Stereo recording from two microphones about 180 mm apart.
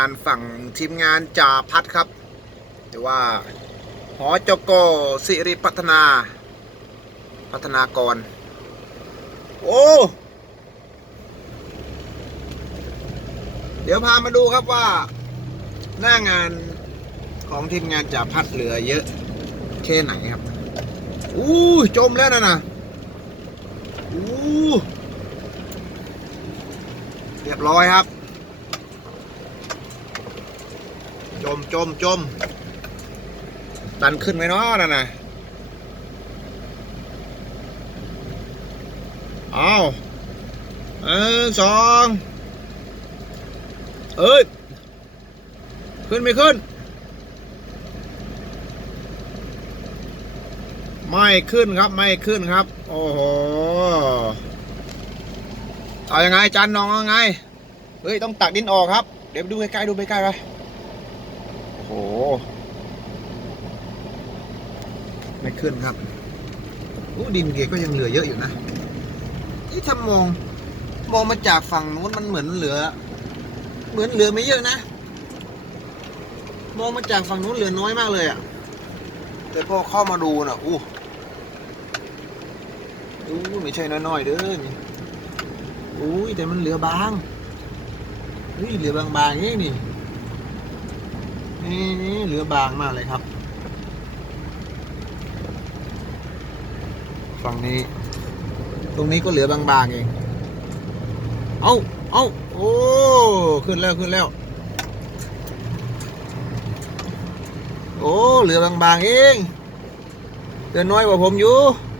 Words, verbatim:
การฝั่งทีมงานจ่าพัดครับหรือว่าหจก.สิริพัฒนาพัฒนากรโอ้เดี๋ยวพามาดูครับว่าหน้างานของทีมงานจ่าพัดเหลือเยอะแค่ไหนครับอู้จมแล้วนะนะอู้เรียบร้อยครับจมจมจมดันขึ้นไหมเนาะนั่นนะเอาหนึ่งสองเอ้ยขึ้นไม่ขึ้นไม่ขึ้นครับไม่ขึ้นครับโอ้โหเอายังไงจันน้องยังไงเฮ้ยต้องตักดินออกครับเดี๋ยวดูใกล้ๆดูใกล้ๆไปโอ้โหไม่ขึ้นครับโอ้ดินเกก็ยังเหลือเยอะอยู่นะนี่ถ้ามองมองมาจากฝั่งนู้นมันเหมือนเหลือเหมือนเหลือไม่เยอะนะมองมาจากฝั่งนู้นเหลือน้อยมากเลยอ่ะแต่พอเข้ามาดูนะอู้อู้ไม่ใช่น้อยๆเด้อนี่อู้ยแต่มันเหลือบางอุ้ยเหลือบางๆนี่นี่นี่เหลือบางมากเลยครับฝั่งนี้ตรงนี้ก็เหลือบางๆเองเอาเอาโอ้ขึ้นแล้วขึ้นแล้วโอ้เหลือบางๆเองเดือนน้อยกว่าผมอยู่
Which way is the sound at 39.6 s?
5° left (ahead or behind).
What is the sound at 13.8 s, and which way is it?
Speech, 15° left (ahead or behind).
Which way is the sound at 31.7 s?
Centre (ahead or behind).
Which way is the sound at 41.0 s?
Centre (ahead or behind).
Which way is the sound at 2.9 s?
15° left (ahead or behind).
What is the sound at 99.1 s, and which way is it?
Speech, 20° left (ahead or behind).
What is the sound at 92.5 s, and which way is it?
A man's voice, 10° right (ahead or behind).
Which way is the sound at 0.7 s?
15° left (ahead or behind).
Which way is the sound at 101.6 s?
20° left (ahead or behind).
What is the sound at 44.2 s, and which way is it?
Speech, centre (ahead or behind).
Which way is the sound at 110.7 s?
20° left (ahead or behind).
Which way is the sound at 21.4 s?
30° left (ahead or behind).